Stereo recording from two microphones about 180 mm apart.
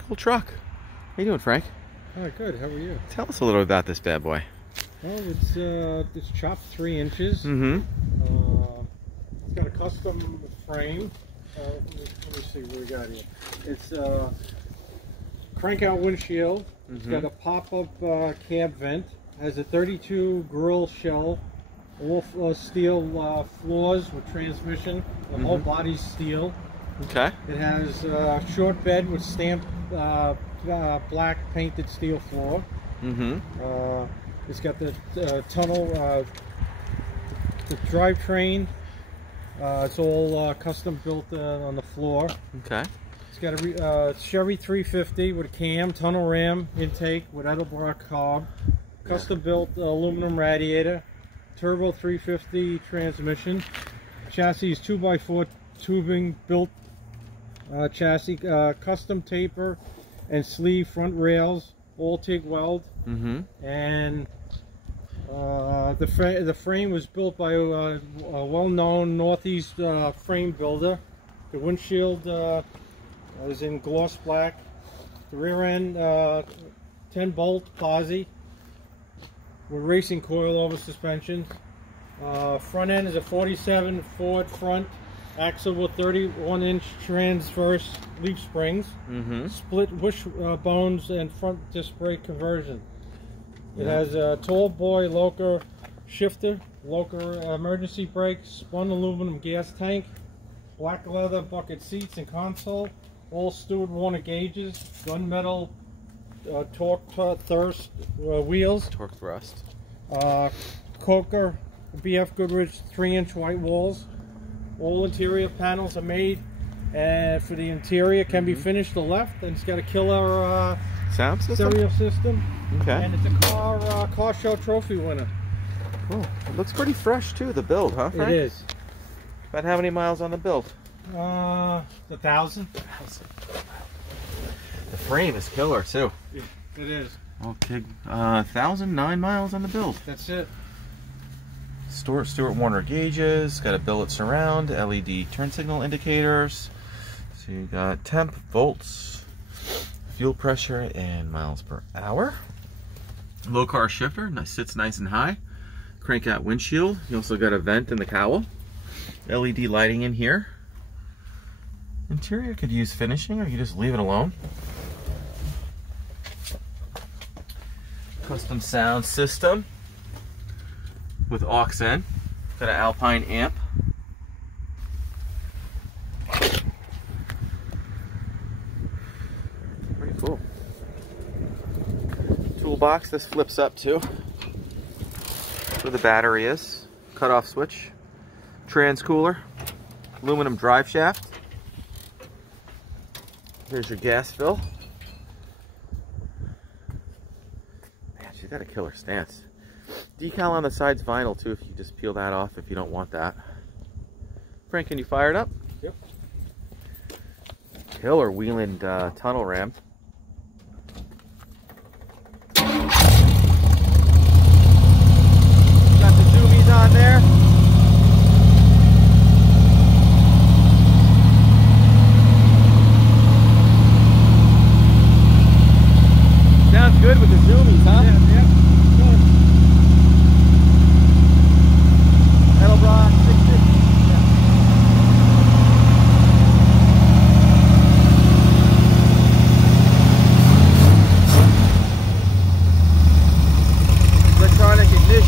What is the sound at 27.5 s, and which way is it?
Speech, 80° left.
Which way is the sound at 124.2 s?
75° left (ahead or behind).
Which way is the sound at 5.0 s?
75° left (ahead or behind).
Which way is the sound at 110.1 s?
60° left (ahead or behind).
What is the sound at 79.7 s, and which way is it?
Speech, 60° left (ahead or behind).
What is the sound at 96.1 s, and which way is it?
Speech, 55° left (ahead or behind).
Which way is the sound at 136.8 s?
55° right (ahead or behind).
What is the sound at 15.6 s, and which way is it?
Speech, 80° left.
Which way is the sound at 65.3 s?
80° left.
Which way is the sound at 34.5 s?
75° left (ahead or behind).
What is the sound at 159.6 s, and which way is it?
Speech, 5° right (ahead or behind).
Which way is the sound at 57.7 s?
80° left.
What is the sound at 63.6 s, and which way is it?
Speech, 90° left.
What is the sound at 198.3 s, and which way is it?
Speech, 15° right (ahead or behind).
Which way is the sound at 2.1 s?
75° left (ahead or behind).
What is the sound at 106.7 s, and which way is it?
Speech, 45° left (ahead or behind).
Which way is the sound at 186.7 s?
20° right (ahead or behind).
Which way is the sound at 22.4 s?
80° left.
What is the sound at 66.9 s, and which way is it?
Speech, 80° left.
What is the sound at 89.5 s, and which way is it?
Speech, 55° left (ahead or behind).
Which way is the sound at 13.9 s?
75° left (ahead or behind).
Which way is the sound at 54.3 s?
85° left.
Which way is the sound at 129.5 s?
5° right (ahead or behind).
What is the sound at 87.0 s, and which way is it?
Speech, 50° left (ahead or behind).